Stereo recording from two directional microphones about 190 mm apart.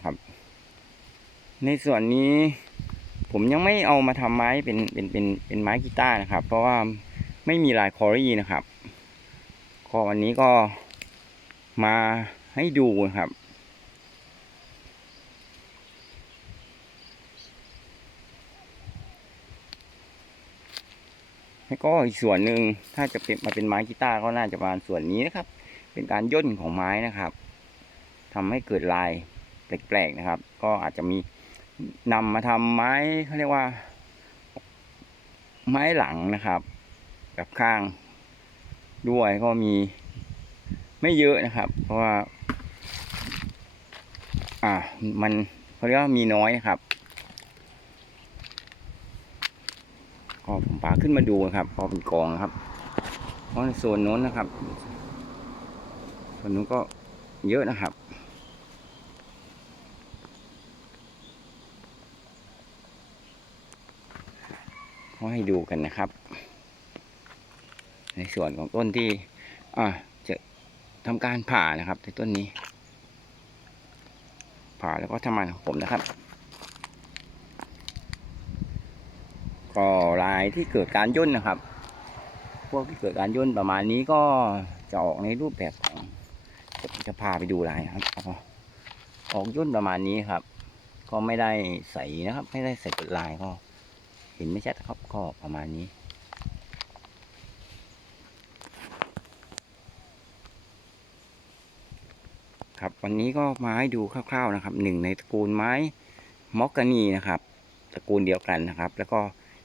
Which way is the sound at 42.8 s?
10° right (ahead or behind).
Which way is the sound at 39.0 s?
15° right (ahead or behind).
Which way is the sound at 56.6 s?
5° right (ahead or behind).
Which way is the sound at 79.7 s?
15° right (ahead or behind).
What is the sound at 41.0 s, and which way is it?
Speech, 20° right (ahead or behind).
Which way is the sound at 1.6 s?
10° right (ahead or behind).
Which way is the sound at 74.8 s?
Centre (ahead or behind).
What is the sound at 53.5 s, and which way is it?
Speech, 5° right (ahead or behind).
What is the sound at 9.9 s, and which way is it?
Speech, 5° right (ahead or behind).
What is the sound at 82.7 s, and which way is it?
Speech, 10° right (ahead or behind).